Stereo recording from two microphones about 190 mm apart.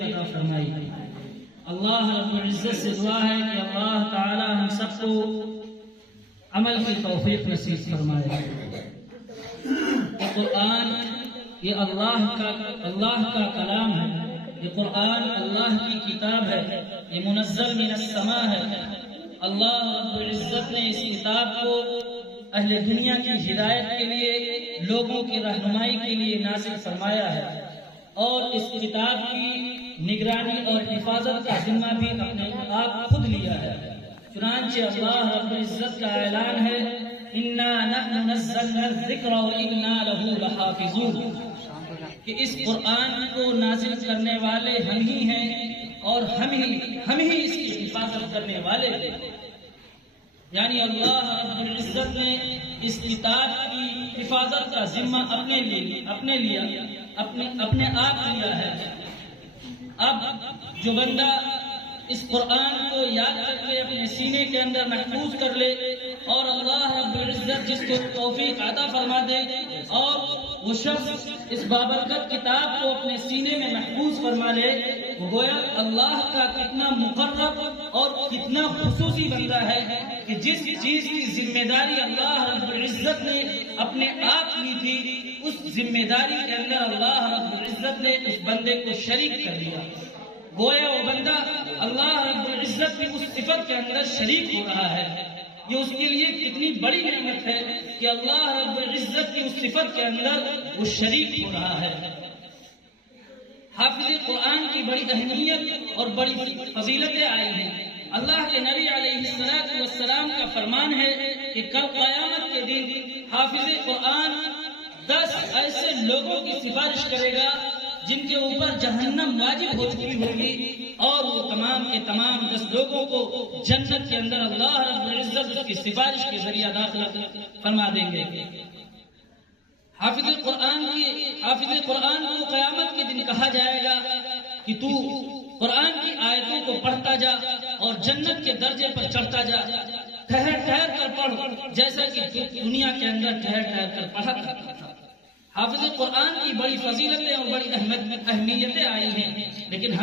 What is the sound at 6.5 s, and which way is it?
A man's voice, 20° left (ahead or behind).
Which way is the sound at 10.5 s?
55° left (ahead or behind).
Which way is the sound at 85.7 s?
35° right (ahead or behind).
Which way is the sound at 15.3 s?
60° right (ahead or behind).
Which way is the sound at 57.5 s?
35° right (ahead or behind).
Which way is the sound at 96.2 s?
20° left (ahead or behind).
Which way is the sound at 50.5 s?
35° right (ahead or behind).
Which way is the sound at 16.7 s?
35° right (ahead or behind).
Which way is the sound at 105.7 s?
35° right (ahead or behind).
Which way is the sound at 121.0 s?
40° right (ahead or behind).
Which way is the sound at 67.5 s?
30° right (ahead or behind).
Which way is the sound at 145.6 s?
40° right (ahead or behind).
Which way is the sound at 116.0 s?
35° right (ahead or behind).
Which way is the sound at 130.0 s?
35° right (ahead or behind).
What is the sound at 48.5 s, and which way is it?
A man's voice, 35° right (ahead or behind).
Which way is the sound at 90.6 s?
35° right (ahead or behind).